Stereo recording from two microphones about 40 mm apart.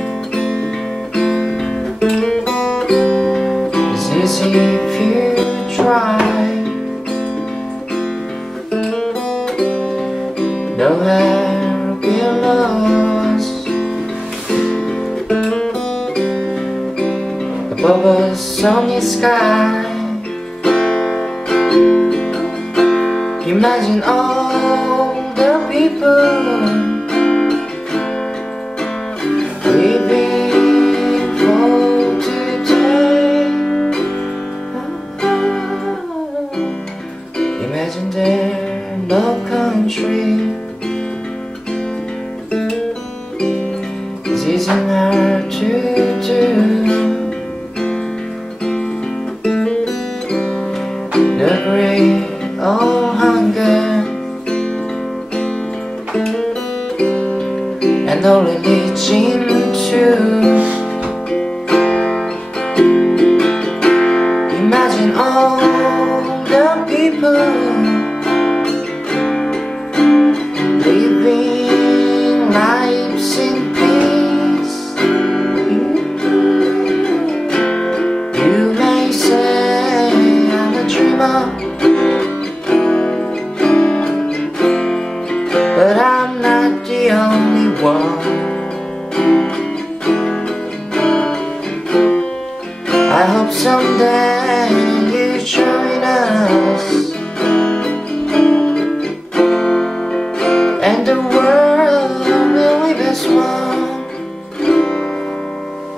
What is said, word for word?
Is this if you try? Nowhere get lost. Above us on the sky, imagine all the people living for today. Imagine their love country is easy hard to do. The great all hunger and only leaching to. Imagine all the people living lives in peace. You may say I'm a dreamer, but I'm not the only one. I hope someday you join us and the world will be best one.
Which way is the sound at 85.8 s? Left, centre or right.
Centre.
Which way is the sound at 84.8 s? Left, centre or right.
Centre.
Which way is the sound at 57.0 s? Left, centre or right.
Left.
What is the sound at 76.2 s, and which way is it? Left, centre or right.
Music, centre.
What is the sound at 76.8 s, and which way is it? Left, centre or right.
Music, centre.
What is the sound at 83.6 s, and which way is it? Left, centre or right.
Music, centre.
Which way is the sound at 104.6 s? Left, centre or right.
Centre.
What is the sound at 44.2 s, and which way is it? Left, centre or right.
Music, centre.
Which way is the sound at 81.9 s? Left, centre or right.
Centre.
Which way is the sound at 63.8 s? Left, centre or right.
Centre.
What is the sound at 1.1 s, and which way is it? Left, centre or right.
Music, centre.